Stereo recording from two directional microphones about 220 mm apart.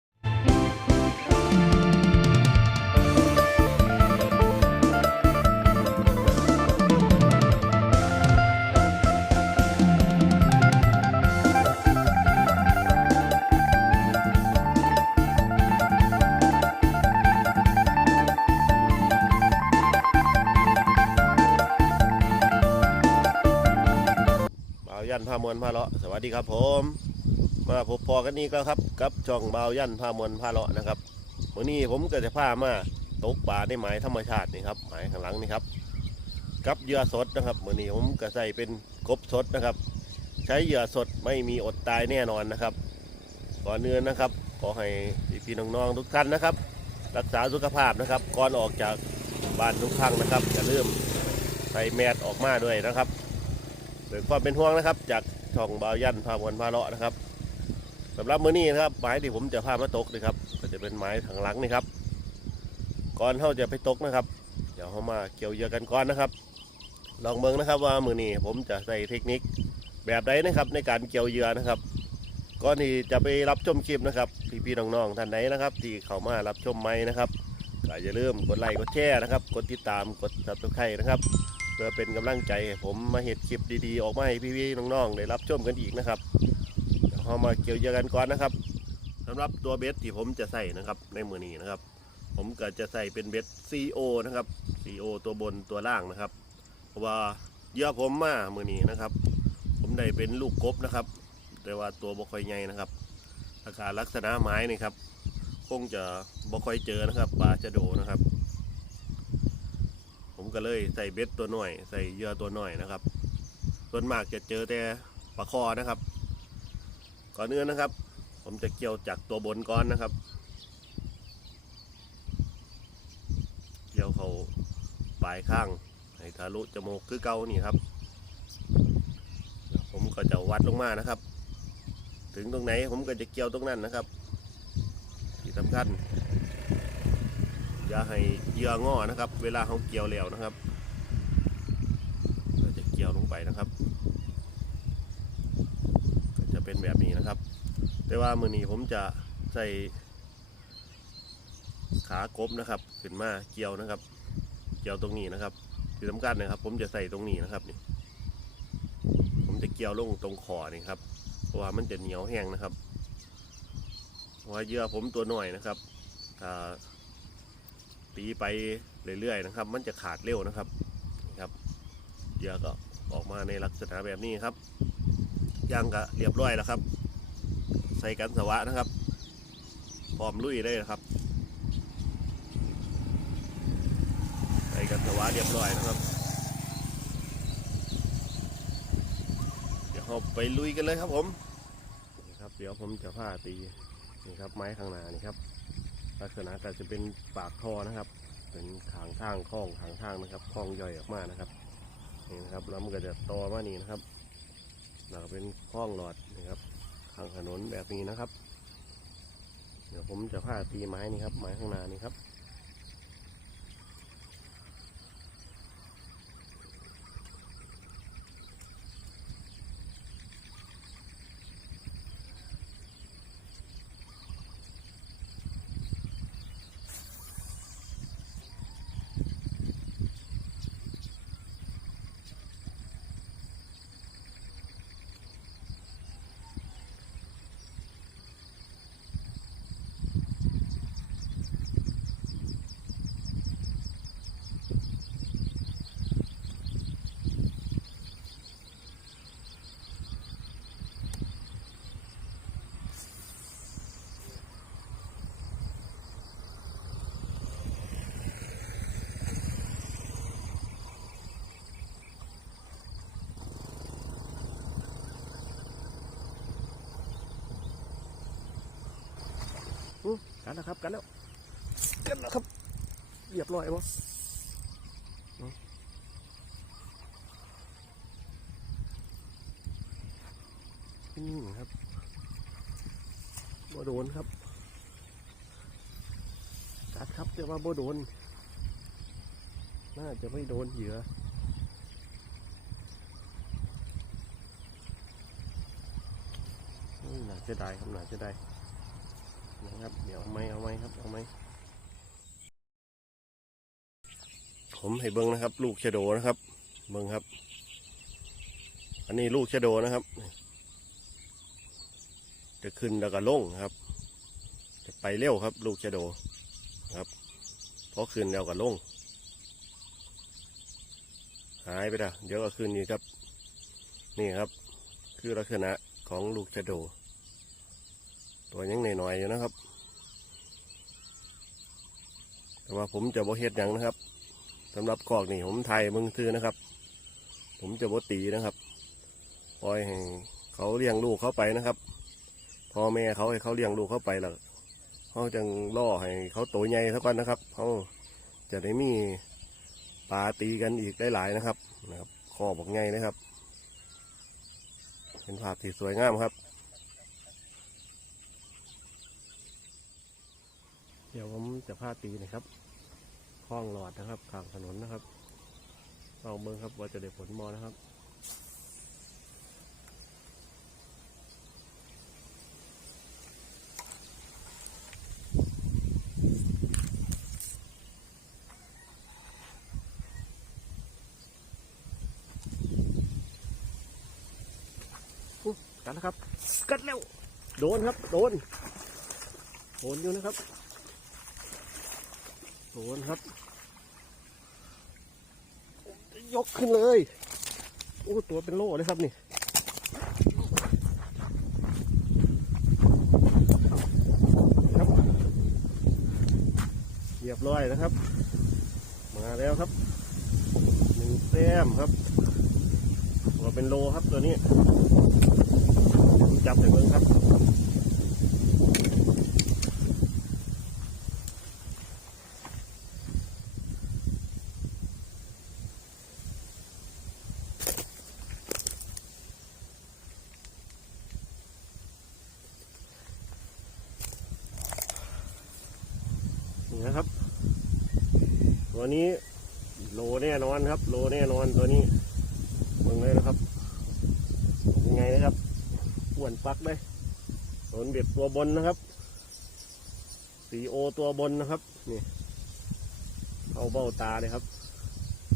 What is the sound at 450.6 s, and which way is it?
Speech, 10° left (ahead or behind).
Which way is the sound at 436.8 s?
5° left (ahead or behind).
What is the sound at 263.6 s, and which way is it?
Vehicle, 20° right (ahead or behind).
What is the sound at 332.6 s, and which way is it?
Speech, 10° left (ahead or behind).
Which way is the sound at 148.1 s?
Centre (ahead or behind).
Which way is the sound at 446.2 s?
10° left (ahead or behind).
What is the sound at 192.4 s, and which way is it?
Speech, 10° left (ahead or behind).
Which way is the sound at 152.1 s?
Centre (ahead or behind).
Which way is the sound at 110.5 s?
Centre (ahead or behind).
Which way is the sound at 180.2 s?
Centre (ahead or behind).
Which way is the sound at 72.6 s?
5° right (ahead or behind).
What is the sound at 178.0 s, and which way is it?
Speech, centre (ahead or behind).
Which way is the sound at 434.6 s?
10° left (ahead or behind).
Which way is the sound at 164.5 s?
Centre (ahead or behind).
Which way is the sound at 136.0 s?
50° right (ahead or behind).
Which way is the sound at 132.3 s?
5° right (ahead or behind).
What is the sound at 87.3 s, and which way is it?
Speech, 5° right (ahead or behind).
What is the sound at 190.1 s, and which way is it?
Speech, centre (ahead or behind).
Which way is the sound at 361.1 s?
5° left (ahead or behind).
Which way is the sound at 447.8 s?
5° left (ahead or behind).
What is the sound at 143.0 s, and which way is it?
Speech, centre (ahead or behind).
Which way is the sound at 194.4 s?
5° left (ahead or behind).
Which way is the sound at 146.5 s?
Centre (ahead or behind).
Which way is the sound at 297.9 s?
Centre (ahead or behind).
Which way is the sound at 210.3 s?
10° left (ahead or behind).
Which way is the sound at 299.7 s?
5° left (ahead or behind).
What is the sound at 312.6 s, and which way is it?
Speech, centre (ahead or behind).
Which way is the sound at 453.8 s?
10° left (ahead or behind).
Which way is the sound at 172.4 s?
5° right (ahead or behind).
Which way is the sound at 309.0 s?
5° left (ahead or behind).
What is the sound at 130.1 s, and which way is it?
Speech, 5° right (ahead or behind).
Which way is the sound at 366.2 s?
5° left (ahead or behind).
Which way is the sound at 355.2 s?
15° left (ahead or behind).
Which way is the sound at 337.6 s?
10° left (ahead or behind).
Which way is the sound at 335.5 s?
10° left (ahead or behind).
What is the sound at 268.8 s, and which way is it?
Insect, 15° right (ahead or behind).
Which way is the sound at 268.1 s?
15° right (ahead or behind).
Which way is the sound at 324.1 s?
5° left (ahead or behind).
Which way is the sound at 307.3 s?
25° right (ahead or behind).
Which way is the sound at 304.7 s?
Centre (ahead or behind).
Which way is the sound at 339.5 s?
10° left (ahead or behind).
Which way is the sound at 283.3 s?
5° left (ahead or behind).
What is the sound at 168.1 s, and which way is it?
Speech, 5° right (ahead or behind).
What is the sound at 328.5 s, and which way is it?
Speech, 10° left (ahead or behind).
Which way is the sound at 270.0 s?
10° left (ahead or behind).